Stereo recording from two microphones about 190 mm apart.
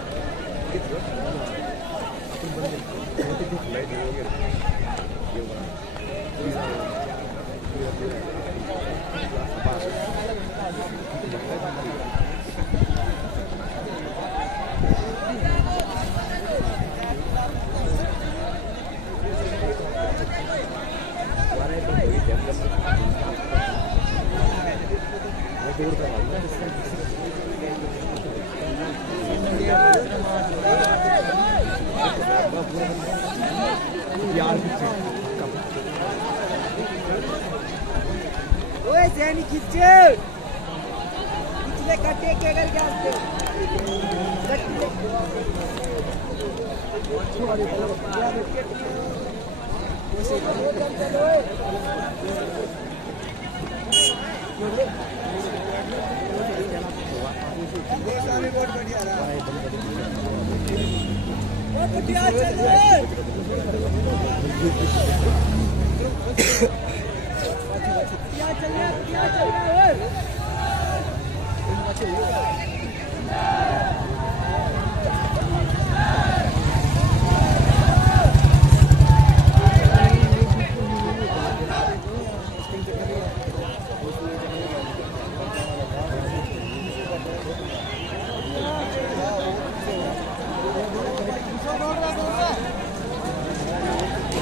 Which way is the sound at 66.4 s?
30° right (ahead or behind).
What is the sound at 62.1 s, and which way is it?
Speech, 55° right (ahead or behind).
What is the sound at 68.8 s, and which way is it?
Speech, 55° right (ahead or behind).